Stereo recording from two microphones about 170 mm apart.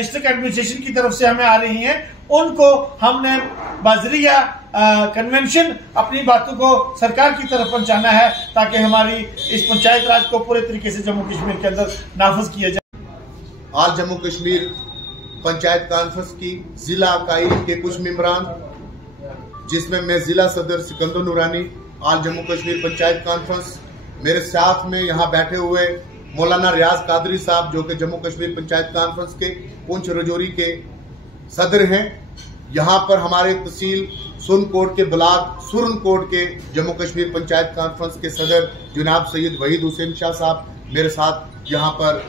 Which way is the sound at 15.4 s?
20° right (ahead or behind).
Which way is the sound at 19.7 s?
20° right (ahead or behind).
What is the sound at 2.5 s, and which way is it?
A man's voice, 20° right (ahead or behind).